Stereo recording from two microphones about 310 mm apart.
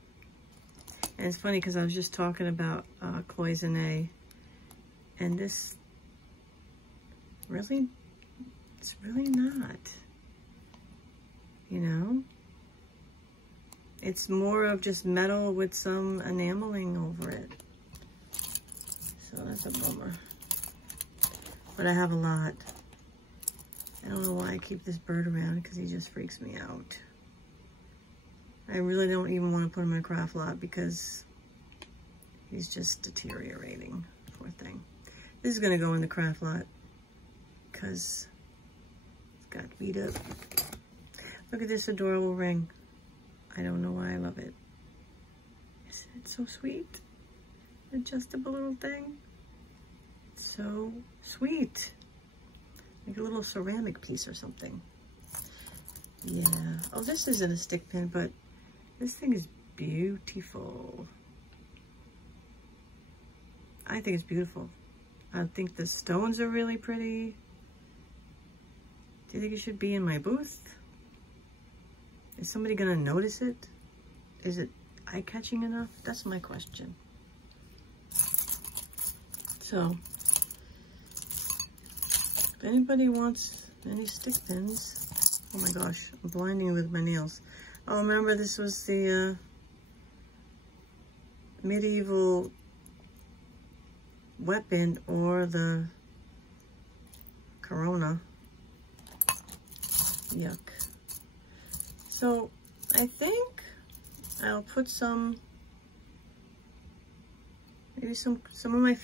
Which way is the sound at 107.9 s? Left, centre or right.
Centre.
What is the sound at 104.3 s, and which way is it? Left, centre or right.
Speech, centre.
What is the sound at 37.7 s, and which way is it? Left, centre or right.
Speech, centre.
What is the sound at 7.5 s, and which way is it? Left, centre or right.
Speech, centre.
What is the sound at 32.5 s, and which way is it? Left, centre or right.
Speech, centre.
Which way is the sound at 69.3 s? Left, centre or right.
Centre.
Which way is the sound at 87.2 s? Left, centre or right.
Centre.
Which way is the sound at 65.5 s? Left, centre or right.
Centre.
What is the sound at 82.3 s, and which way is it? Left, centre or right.
Speech, centre.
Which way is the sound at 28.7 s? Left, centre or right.
Centre.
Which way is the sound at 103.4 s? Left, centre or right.
Centre.